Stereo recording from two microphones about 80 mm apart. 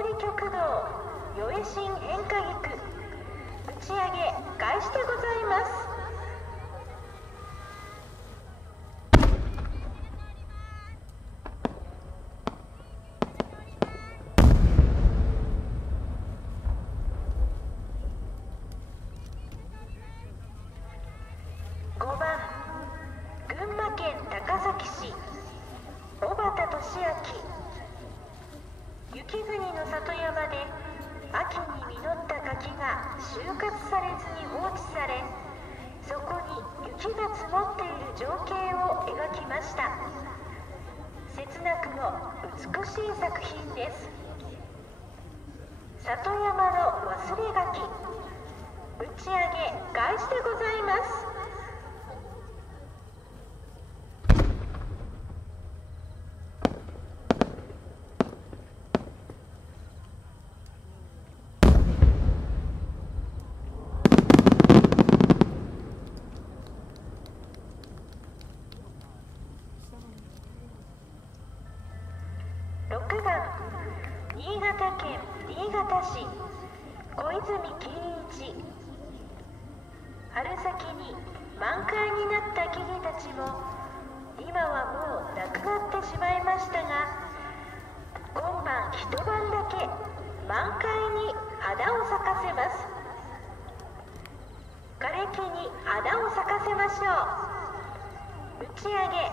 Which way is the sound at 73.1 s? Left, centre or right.
Centre.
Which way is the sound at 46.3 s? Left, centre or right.
Centre.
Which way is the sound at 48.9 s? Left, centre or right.
Centre.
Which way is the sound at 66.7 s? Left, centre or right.
Right.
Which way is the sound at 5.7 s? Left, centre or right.
Right.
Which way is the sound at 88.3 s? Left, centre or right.
Centre.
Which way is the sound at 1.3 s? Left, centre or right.
Centre.